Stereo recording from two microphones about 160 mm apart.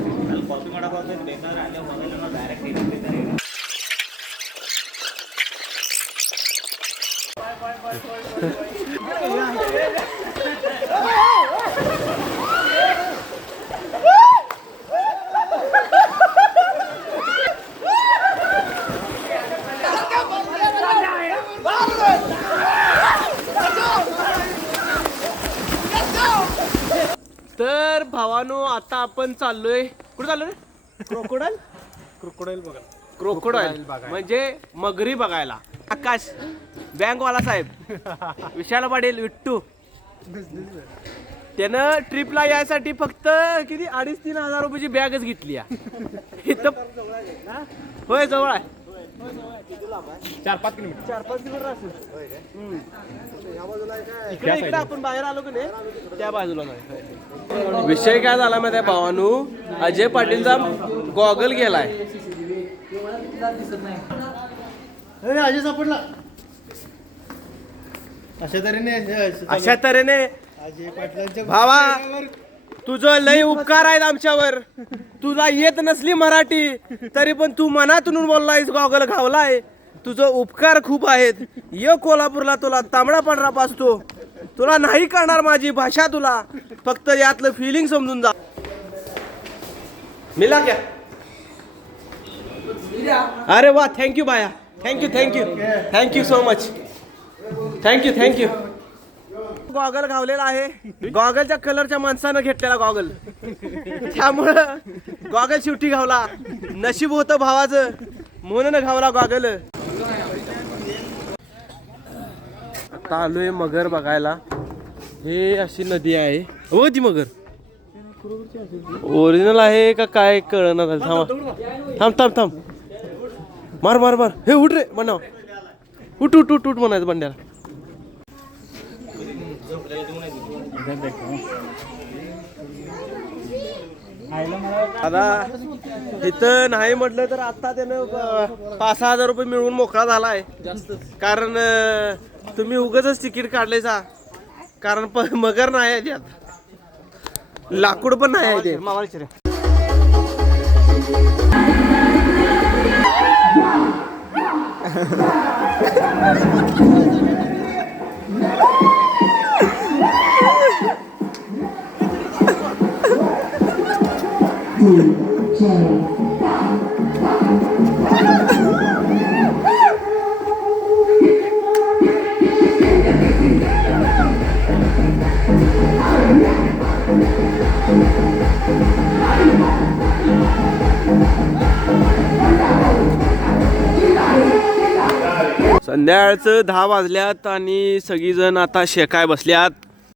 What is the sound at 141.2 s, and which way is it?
Speech, 5° right (ahead or behind).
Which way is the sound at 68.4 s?
65° left (ahead or behind).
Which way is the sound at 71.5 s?
10° left (ahead or behind).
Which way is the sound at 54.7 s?
Centre (ahead or behind).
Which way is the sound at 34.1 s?
10° right (ahead or behind).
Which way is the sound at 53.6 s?
20° right (ahead or behind).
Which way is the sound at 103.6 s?
10° left (ahead or behind).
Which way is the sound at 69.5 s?
15° left (ahead or behind).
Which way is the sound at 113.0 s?
20° right (ahead or behind).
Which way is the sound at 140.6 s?
20° right (ahead or behind).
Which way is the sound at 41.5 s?
10° right (ahead or behind).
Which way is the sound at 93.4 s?
Centre (ahead or behind).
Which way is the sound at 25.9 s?
Centre (ahead or behind).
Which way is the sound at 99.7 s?
10° right (ahead or behind).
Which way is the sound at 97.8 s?
10° left (ahead or behind).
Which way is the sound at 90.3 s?
10° left (ahead or behind).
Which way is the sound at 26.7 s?
Centre (ahead or behind).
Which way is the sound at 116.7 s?
90° right.